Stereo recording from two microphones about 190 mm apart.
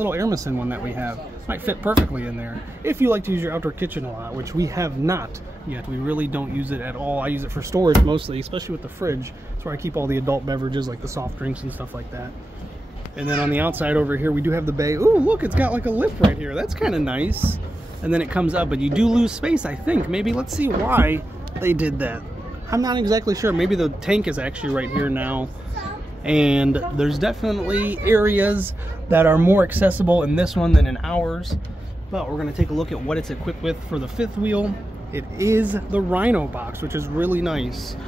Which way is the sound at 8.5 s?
15° right (ahead or behind).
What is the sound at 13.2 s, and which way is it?
Speech, 10° right (ahead or behind).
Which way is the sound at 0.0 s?
15° right (ahead or behind).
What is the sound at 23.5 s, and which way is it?
Speech, centre (ahead or behind).